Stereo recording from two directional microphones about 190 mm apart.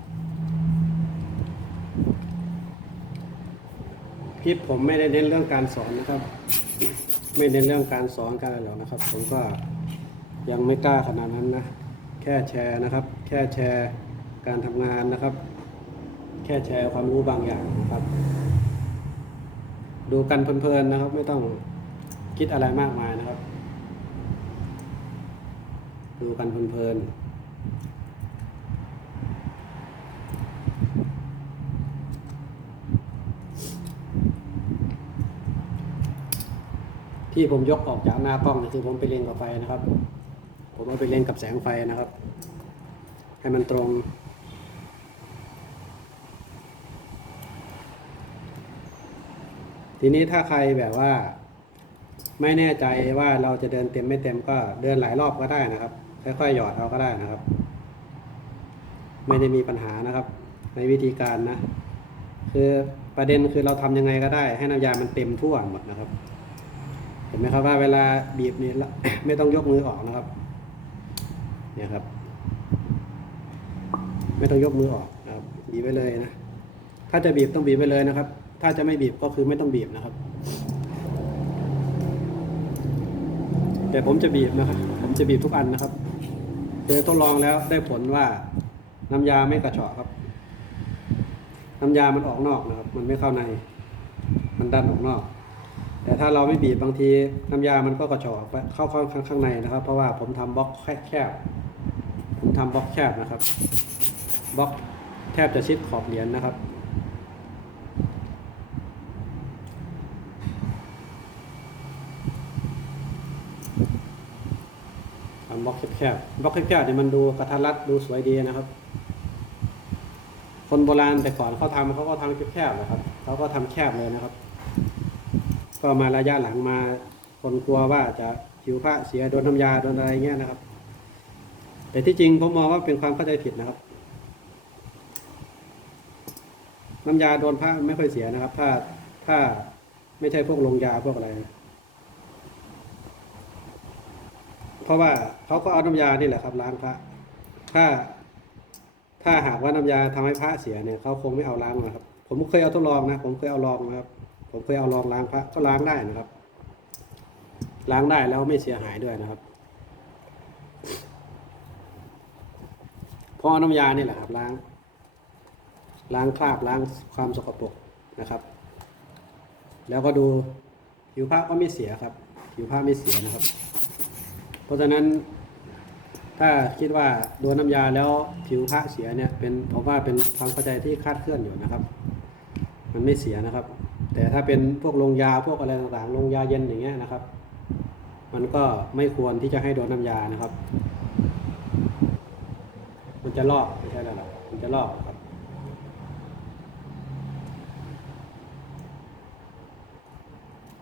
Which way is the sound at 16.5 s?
40° left (ahead or behind).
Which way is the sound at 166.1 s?
40° left (ahead or behind).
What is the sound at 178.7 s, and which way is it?
Speech, 45° left (ahead or behind).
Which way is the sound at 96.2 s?
40° left (ahead or behind).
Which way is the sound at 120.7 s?
45° left (ahead or behind).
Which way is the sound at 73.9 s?
30° left (ahead or behind).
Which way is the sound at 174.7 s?
40° left (ahead or behind).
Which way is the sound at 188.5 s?
45° left (ahead or behind).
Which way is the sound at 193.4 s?
35° left (ahead or behind).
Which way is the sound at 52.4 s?
40° left (ahead or behind).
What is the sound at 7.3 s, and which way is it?
Speech, 35° left (ahead or behind).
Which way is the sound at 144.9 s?
40° left (ahead or behind).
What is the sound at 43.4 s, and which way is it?
Speech, 45° left (ahead or behind).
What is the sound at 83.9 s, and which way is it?
A man's voice, 40° left (ahead or behind).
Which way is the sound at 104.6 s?
45° left (ahead or behind).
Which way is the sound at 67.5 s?
40° left (ahead or behind).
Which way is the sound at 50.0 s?
40° left (ahead or behind).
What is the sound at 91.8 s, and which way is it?
A man's voice, 45° left (ahead or behind).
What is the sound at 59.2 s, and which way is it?
A man's voice, 40° left (ahead or behind).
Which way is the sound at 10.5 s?
30° left (ahead or behind).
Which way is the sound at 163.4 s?
30° left (ahead or behind).